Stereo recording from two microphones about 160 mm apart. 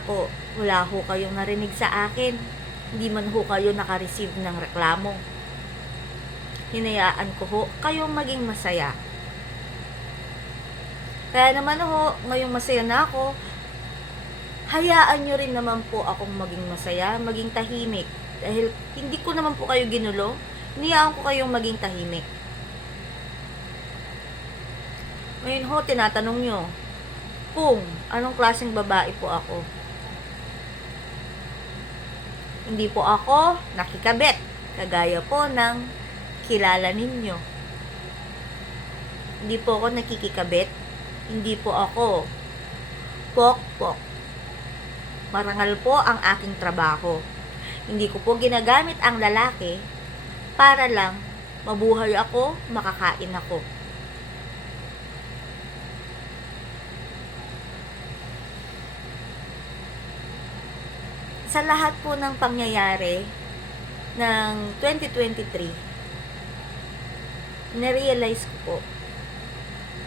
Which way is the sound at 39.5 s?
10° right (ahead or behind).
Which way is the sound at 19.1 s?
10° right (ahead or behind).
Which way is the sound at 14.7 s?
15° right (ahead or behind).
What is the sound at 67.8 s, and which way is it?
A woman's voice, 10° right (ahead or behind).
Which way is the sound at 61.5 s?
10° right (ahead or behind).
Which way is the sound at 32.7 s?
10° right (ahead or behind).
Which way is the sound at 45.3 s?
10° right (ahead or behind).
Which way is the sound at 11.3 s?
10° right (ahead or behind).